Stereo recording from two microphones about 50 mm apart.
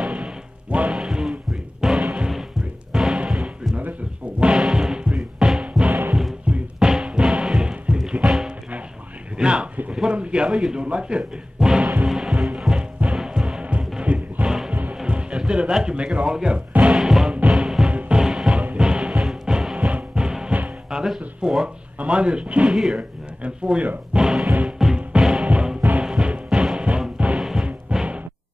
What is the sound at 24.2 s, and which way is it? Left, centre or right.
Music, centre.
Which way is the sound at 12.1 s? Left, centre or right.
Centre.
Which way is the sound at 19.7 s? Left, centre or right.
Right.